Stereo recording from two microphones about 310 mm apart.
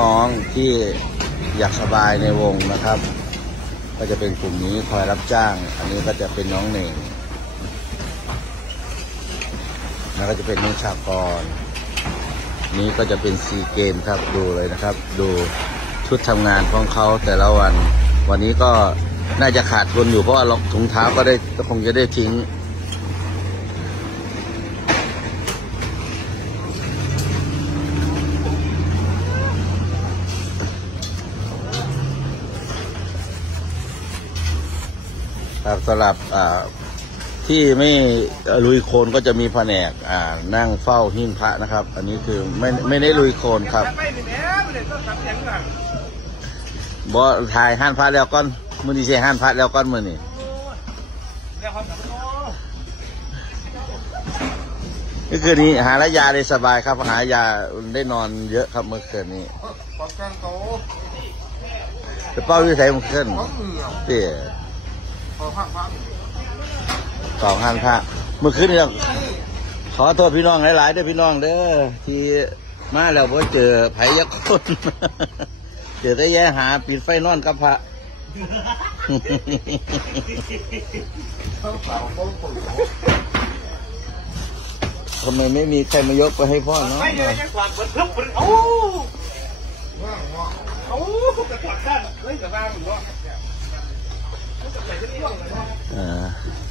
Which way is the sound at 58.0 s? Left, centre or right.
Centre.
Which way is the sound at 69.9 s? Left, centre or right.
Left.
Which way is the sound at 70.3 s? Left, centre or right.
Left.